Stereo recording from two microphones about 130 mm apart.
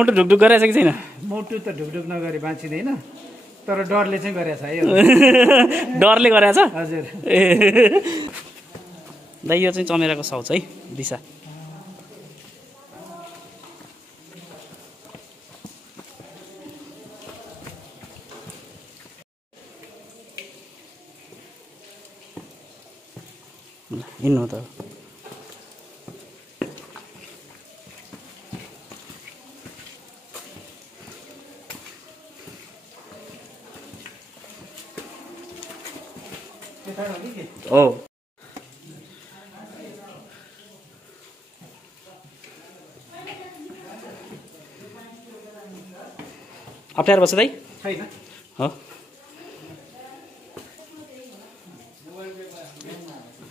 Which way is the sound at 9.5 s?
15° right (ahead or behind).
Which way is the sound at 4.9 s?
10° right (ahead or behind).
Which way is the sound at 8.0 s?
30° right (ahead or behind).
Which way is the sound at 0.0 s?
10° right (ahead or behind).